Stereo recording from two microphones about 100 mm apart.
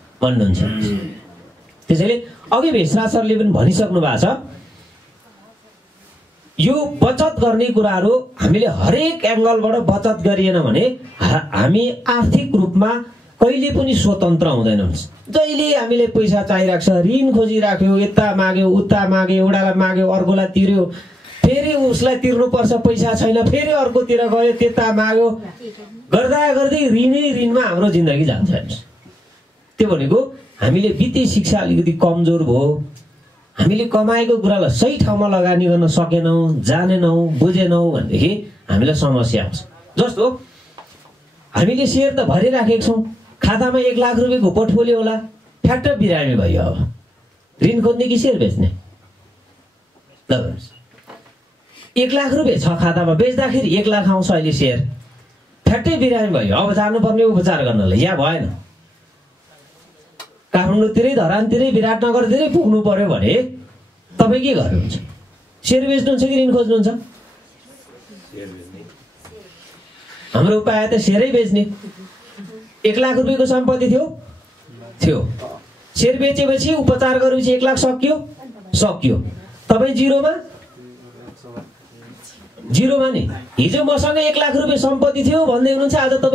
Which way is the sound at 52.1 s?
55° right (ahead or behind).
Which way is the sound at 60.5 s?
50° right (ahead or behind).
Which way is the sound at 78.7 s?
80° right.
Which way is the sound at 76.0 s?
65° right (ahead or behind).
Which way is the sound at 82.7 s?
60° right (ahead or behind).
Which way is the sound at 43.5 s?
55° right (ahead or behind).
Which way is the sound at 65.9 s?
55° right (ahead or behind).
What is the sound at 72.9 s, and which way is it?
A man's voice, 60° right (ahead or behind).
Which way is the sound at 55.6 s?
55° right (ahead or behind).